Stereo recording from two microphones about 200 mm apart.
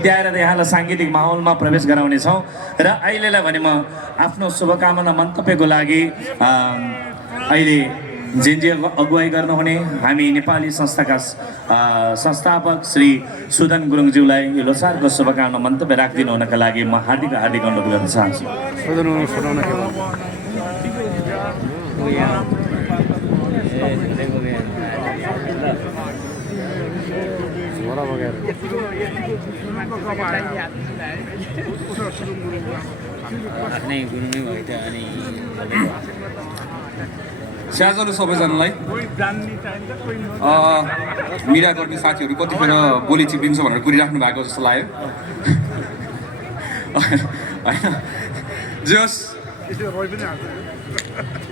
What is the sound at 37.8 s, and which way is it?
A man's voice, 65° right (ahead or behind).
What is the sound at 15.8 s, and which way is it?
A man's voice, 65° right (ahead or behind).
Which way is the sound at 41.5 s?
60° right (ahead or behind).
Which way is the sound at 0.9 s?
65° right (ahead or behind).